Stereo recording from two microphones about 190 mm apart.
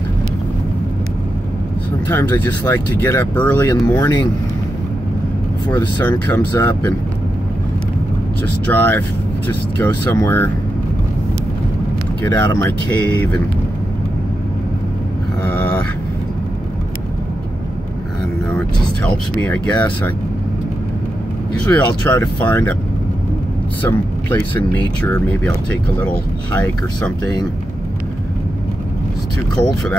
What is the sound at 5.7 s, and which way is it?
Speech, 10° left (ahead or behind).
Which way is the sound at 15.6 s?
10° left (ahead or behind).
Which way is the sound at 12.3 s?
15° left (ahead or behind).